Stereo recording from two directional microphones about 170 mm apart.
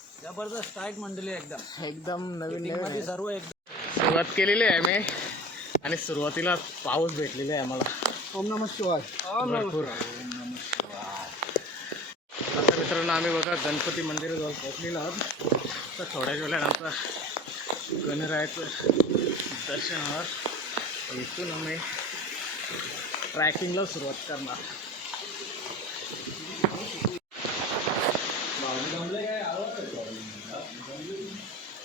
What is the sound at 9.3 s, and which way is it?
Speech, 10° left (ahead or behind).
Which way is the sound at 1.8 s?
25° left (ahead or behind).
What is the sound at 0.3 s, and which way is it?
Speech, 5° left (ahead or behind).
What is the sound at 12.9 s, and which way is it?
Speech, centre (ahead or behind).